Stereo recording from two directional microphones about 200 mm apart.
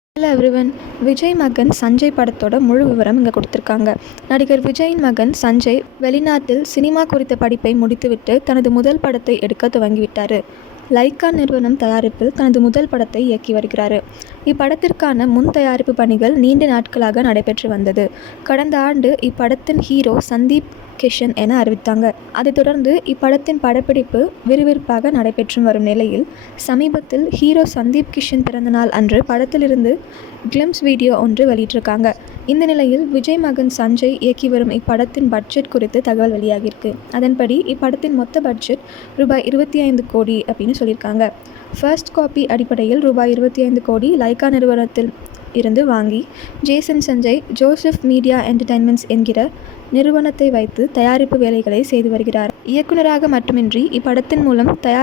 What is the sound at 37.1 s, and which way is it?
A woman's voice, 35° left (ahead or behind).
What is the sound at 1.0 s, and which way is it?
Speech, 45° left (ahead or behind).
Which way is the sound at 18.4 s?
50° left (ahead or behind).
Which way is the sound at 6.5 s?
40° left (ahead or behind).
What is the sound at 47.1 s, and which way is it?
A woman's voice, 40° left (ahead or behind).